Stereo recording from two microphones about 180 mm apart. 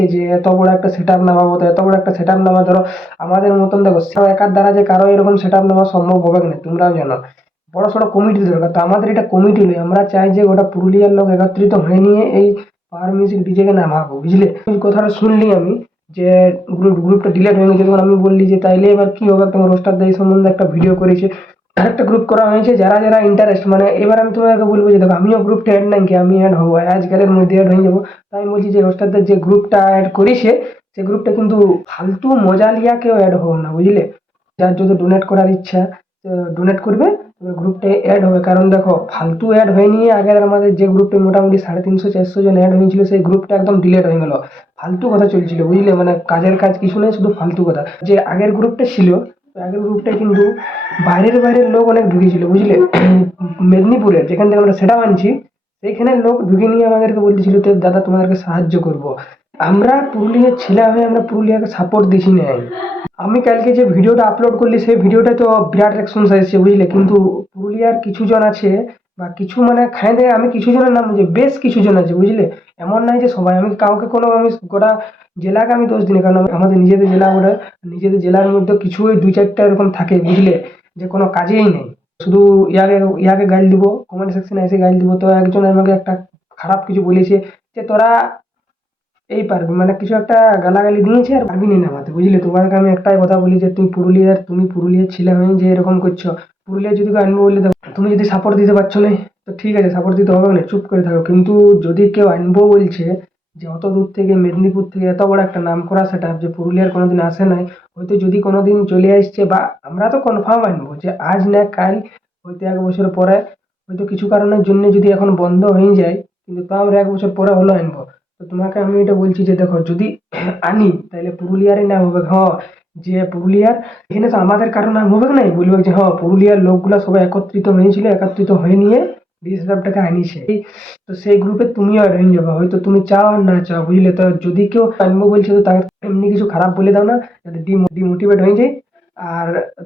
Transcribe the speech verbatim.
যে এত বড় একটা সেটআপ নামাবো, তো এত বড় একটা সেটআপ নামা ধরো আমাদের মতন দেখো একার দ্বারা যে কারো এরকম সেটআপ নামা সম্ভব হবে না, তোমরাও জানো বড় সড়ো কমিটি দরকার। তো আমাদের এটা কমিটি নয়, আমরা চাই যে ওটা পুরুলিয়ার লোক একত্রিত হয়ে নিয়ে এই পাওয়ার মিউজিক ডিজেকে নামাবো, বুঝলে। ওই কথাটা শুনলি আমি যে গ্রুপ গ্রুপটা ডিলিট হয়ে গেছে, তখন আমি বললি যে তাইলে এবার কি হবে, তোমার রোস্টার দাই সম্বন্ধে একটা ভিডিও করেছে, একটা গ্রুপ করা হয়েছে যারা যারা ইন্টারেস্ট, মানে এবার আমি তোমাকে বলবো যে দেখো আমিও গ্রুপটা অ্যাড নাই কি আমি অ্যাড হবো, আজকালের মধ্যে অ্যাড হয়ে যাবো। তাই আমি বলছি যে রোস্টারদের যে গ্রুপটা অ্যাড করেছে সে গ্রুপটা কিন্তু ফালতু মজা লিয়া কেউ অ্যাড হবো না, বুঝলে। যার যদি ডোনেট করার ইচ্ছা ডোনেট করবে, তবে গ্রুপটায় অ্যাড হবে। কারণ দেখো ফালতু অ্যাড হয়ে নিয়ে আগের আমাদের যে গ্রুপটা মোটামুটি সাড়ে তিনশো চারশো জন অ্যাড হয়েছিল, সেই গ্রুপটা একদম ডিলিট হয়ে গেল, ফালতু কথা চলছিল, বুঝলে। মানে কাজের কাজ কিছু নেই, শুধু ফালতু কথা। যে আগের গ্রুপটা ছিল, আগের গ্রুপটায় কিন্তু বাইরের বাইরের লোক অনেক ঢুকেছিল, বুঝলে। মেদিনীপুরের যেখান থেকে আমরা সেটা মানছি, সেইখানের লোক ঢুকে নিয়ে আমাদেরকে বলতেছিল তো দাদা তোমাদেরকে সাহায্য করব। আমরা পুরুলিয়ার ছেলে হয়ে আমরা পুরুলিয়াকে সাপোর্ট দিছি না। আমি কালকে যে ভিডিওটা আপলোড করলি সেই ভিডিওটা তো বিরাট রেসপন্স আসছে, বুঝলে। কিন্তু পুরুলিয়ার কিছু জন আছে বা কিছু মানে খাই দেয়, আমি কিছু জনের নাম বুঝি, বেশ কিছু জন আছে, বুঝলে। এমন নয় যে সবাই, আমি কাউকে কোনো আমি গোটা জেলাকে আমি দোষ দিই না, কারণ আমাদের নিজেদের জেলা ওটা নিজেদের জেলার মধ্যে কিছু দুই চারটা এরকম থাকে, বুঝলে, যে কোনো কাজেই নেই, শুধু ইয়াকে ইয়াকে গাইল দিব, কমেন্ট সেকশনে এসে গাইল দিব। তো একজন আমাকে একটা খারাপ কিছু বলেছে যে তোরা এই পারবি, মানে কিছু একটা গালাগালি দিয়েছে আর পারবি না নামাতে, বুঝলে। তোমাকে আমি একটাই কথা বলি যে তুমি পুরুলিয়ার তুমি পুরুলিয়ার ছেলে হয়ে যে এরকম করছো, পুরুলিয়া যদি আনবো বললে তুমি যদি সাপোর্ট দিতে পারছো না তো ঠিক আছে, সাপোর্ট দিতে হবে না, চুপ করে থাকো। কিন্তু যদি কেউ আনবো বলছে যে অত দূর থেকে মেদিনীপুর থেকে এত বড় একটা নাম করা সেটা যে পুরুলিয়ার কোনোদিন আসে নাই, হয়তো যদি কোনোদিন চলে আসছে, বা আমরা তো কনফার্ম আনবো যে আজ না কাল হয়তো এক বছর পরে, হয়তো কিছু কারণের জন্য যদি এখন বন্ধ হয়ে যায়, কিন্তু তো আমরা এক বছর পরে হলো আনবো। তো তোমাকে আমি এটা বলছি যে দেখো যদি আনি তাহলে পুরুলিয়ারই নাম হবে, হ্যাঁ যে পুরুলিয়ার এখানে তো আমাদের কারো নাম হবে নাই, বলবে যে হ্যাঁ পুরুলিয়ার লোকগুলো সবাই একত্রিত হয়েছিল, একত্রিত হয়ে নিয়ে ডিসরাপটাকে আনিছে। তো সেই গ্রুপে তুমিও অ্যাড হয়ে যাবে, হয়তো তুমি চাও আর না চাও, বুঝলে। তো যদি কেউ আনবো বলছে তো তাকে এমনি কিছু খারাপ বলে দাও না, যাতে ডিমোটিভেট হয়ে যায়। আর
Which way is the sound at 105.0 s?
5° left (ahead or behind).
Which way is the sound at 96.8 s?
Centre (ahead or behind).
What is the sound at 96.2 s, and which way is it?
Speech, 20° left (ahead or behind).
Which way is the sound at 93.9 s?
5° left (ahead or behind).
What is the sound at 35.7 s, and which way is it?
Speech, 5° left (ahead or behind).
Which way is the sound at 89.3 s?
5° left (ahead or behind).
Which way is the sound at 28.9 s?
Centre (ahead or behind).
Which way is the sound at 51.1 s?
Centre (ahead or behind).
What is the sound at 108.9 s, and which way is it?
Speech, centre (ahead or behind).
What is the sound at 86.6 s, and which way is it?
Speech, centre (ahead or behind).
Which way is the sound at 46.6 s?
Centre (ahead or behind).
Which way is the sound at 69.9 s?
Centre (ahead or behind).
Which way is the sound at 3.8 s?
Centre (ahead or behind).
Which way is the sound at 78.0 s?
Centre (ahead or behind).